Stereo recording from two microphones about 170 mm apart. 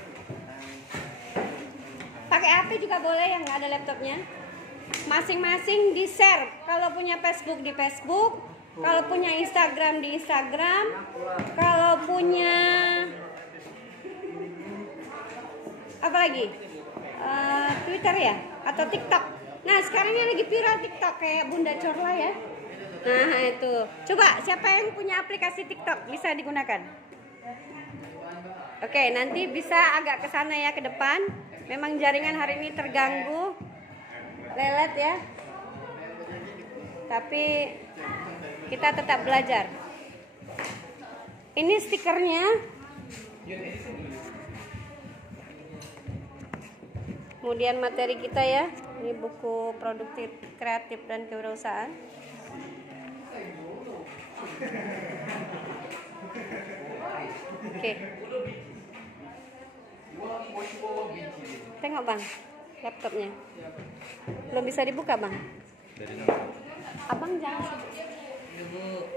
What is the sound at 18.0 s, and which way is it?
A woman's voice, 35° left (ahead or behind).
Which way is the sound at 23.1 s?
55° left (ahead or behind).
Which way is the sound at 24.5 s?
35° left (ahead or behind).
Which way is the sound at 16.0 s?
45° left (ahead or behind).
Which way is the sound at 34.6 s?
15° right (ahead or behind).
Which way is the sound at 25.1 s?
5° left (ahead or behind).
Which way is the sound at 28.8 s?
Centre (ahead or behind).